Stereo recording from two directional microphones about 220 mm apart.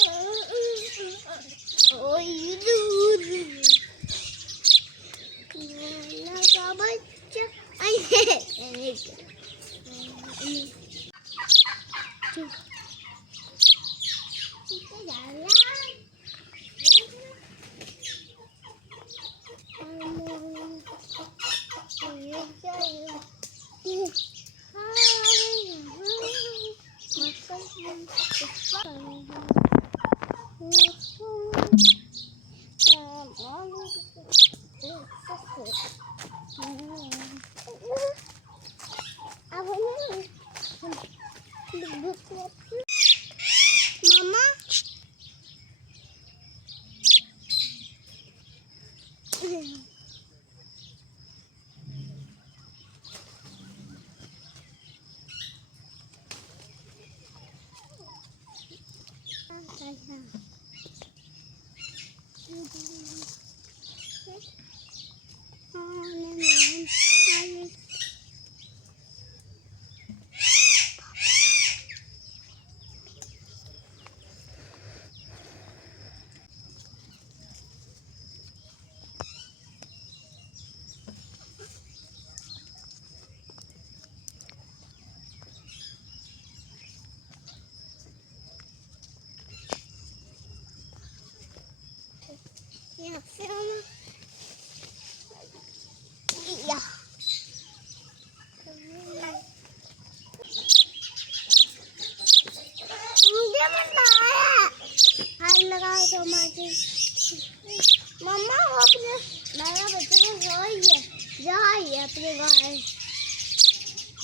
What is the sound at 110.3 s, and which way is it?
Bird, 35° right (ahead or behind).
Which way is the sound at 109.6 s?
20° right (ahead or behind).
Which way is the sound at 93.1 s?
35° right (ahead or behind).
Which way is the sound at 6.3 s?
30° right (ahead or behind).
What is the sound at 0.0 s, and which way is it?
Bird, 30° right (ahead or behind).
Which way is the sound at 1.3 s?
20° right (ahead or behind).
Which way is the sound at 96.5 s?
15° right (ahead or behind).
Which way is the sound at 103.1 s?
20° right (ahead or behind).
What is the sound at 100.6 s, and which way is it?
Bird, 20° right (ahead or behind).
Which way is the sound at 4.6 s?
25° right (ahead or behind).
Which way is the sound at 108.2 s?
35° right (ahead or behind).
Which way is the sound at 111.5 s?
35° right (ahead or behind).